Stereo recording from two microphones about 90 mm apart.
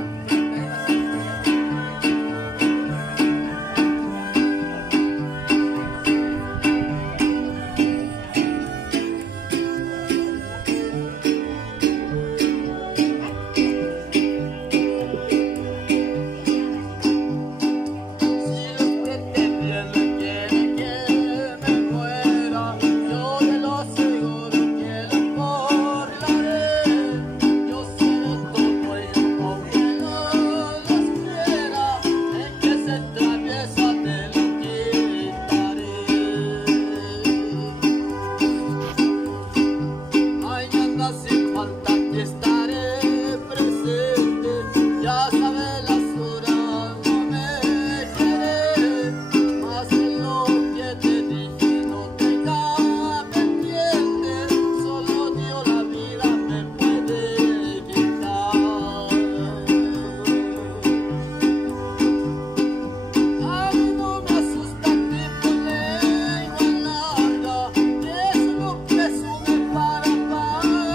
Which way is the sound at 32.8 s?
25° left (ahead or behind).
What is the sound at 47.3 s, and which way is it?
Music, centre (ahead or behind).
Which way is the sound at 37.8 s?
10° left (ahead or behind).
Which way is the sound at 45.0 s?
10° left (ahead or behind).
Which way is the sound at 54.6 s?
15° left (ahead or behind).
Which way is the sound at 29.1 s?
25° left (ahead or behind).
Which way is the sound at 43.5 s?
30° left (ahead or behind).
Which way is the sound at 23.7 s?
15° left (ahead or behind).